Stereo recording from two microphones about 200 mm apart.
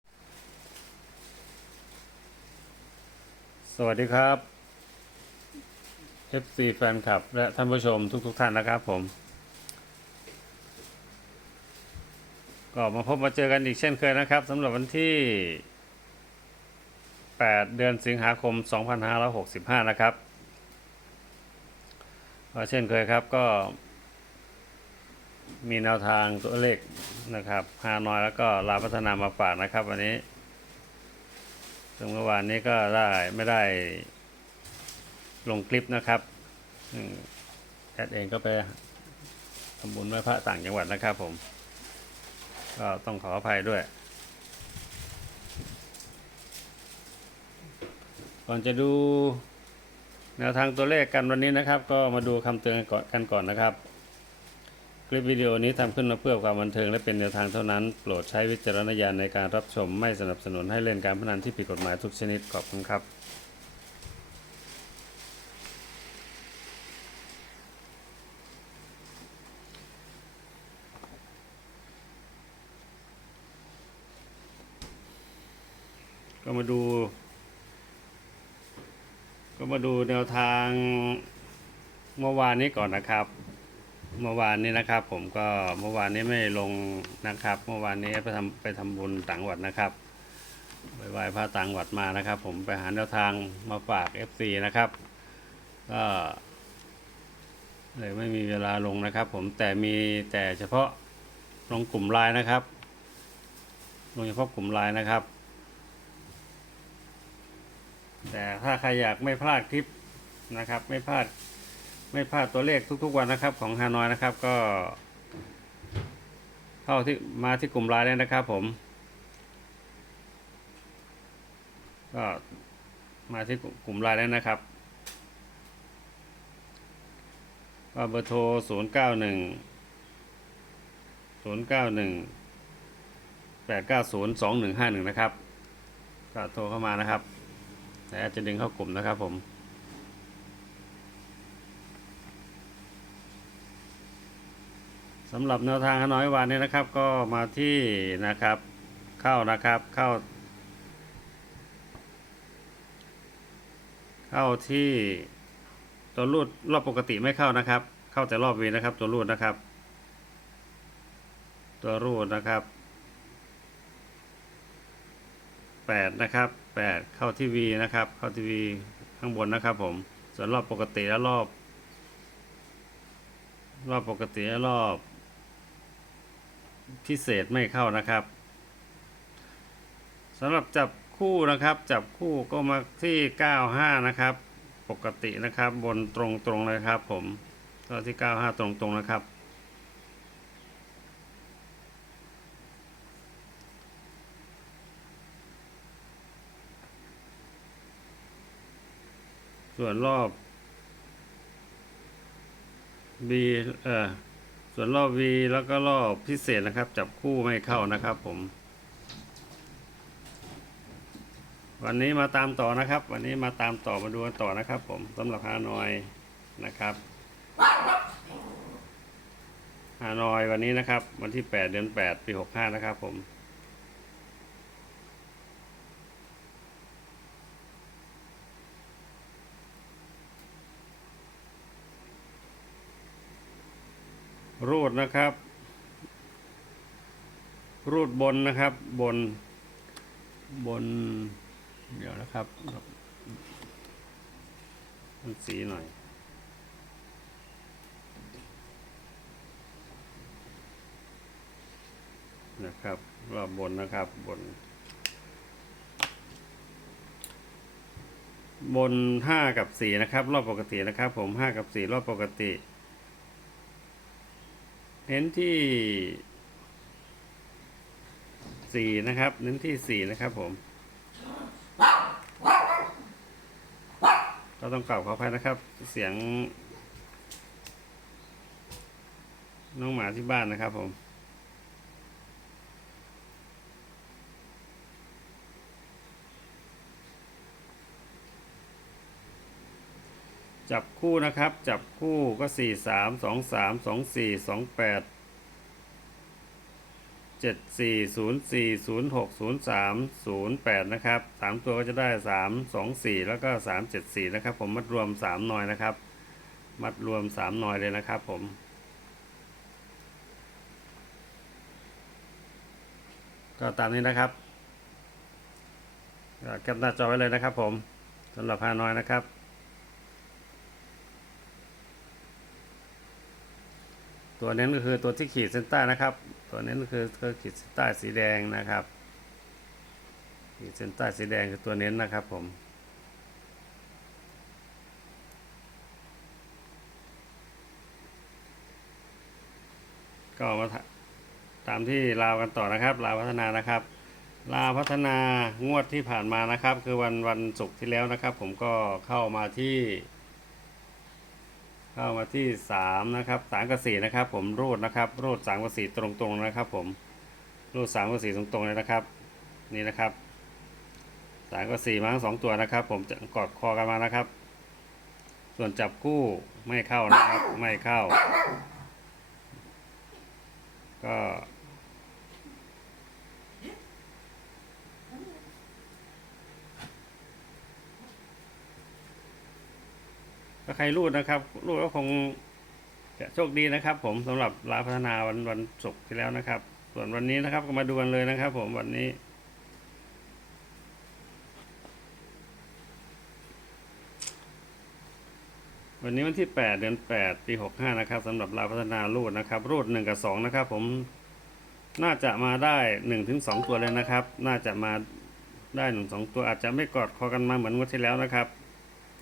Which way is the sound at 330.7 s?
15° left (ahead or behind).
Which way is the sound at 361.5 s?
5° left (ahead or behind).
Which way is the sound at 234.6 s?
5° left (ahead or behind).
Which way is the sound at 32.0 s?
5° left (ahead or behind).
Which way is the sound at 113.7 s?
5° left (ahead or behind).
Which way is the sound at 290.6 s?
10° left (ahead or behind).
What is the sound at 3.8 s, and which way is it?
Speech, 10° left (ahead or behind).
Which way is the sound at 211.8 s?
10° right (ahead or behind).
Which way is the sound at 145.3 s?
5° right (ahead or behind).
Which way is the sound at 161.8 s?
5° right (ahead or behind).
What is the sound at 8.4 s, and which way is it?
Speech, 10° left (ahead or behind).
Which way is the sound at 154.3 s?
5° right (ahead or behind).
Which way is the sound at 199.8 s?
5° right (ahead or behind).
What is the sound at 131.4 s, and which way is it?
Speech, centre (ahead or behind).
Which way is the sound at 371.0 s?
5° left (ahead or behind).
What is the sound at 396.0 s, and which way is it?
Speech, 5° left (ahead or behind).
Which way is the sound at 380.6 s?
5° left (ahead or behind).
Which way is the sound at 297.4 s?
10° left (ahead or behind).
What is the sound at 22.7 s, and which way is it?
Speech, 5° left (ahead or behind).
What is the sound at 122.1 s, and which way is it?
Speech, 5° left (ahead or behind).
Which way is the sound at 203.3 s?
5° right (ahead or behind).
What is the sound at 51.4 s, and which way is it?
Speech, 20° left (ahead or behind).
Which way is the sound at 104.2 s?
5° right (ahead or behind).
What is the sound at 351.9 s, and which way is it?
Speech, 10° left (ahead or behind).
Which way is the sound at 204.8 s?
Centre (ahead or behind).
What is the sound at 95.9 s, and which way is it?
Speech, 5° right (ahead or behind).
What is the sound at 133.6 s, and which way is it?
Speech, centre (ahead or behind).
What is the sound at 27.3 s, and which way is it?
Speech, 5° left (ahead or behind).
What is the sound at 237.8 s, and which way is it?
Speech, 10° left (ahead or behind).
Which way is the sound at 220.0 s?
5° left (ahead or behind).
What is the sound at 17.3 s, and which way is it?
Speech, 5° left (ahead or behind).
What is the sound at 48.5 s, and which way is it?
Speech, 30° left (ahead or behind).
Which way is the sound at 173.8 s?
5° right (ahead or behind).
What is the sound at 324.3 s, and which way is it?
Speech, 15° left (ahead or behind).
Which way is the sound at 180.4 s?
5° right (ahead or behind).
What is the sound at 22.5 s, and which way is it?
Speech, 5° left (ahead or behind).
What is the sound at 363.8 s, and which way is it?
Speech, 5° left (ahead or behind).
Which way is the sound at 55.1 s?
30° left (ahead or behind).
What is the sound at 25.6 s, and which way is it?
Speech, 10° left (ahead or behind).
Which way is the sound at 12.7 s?
Centre (ahead or behind).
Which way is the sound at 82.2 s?
Centre (ahead or behind).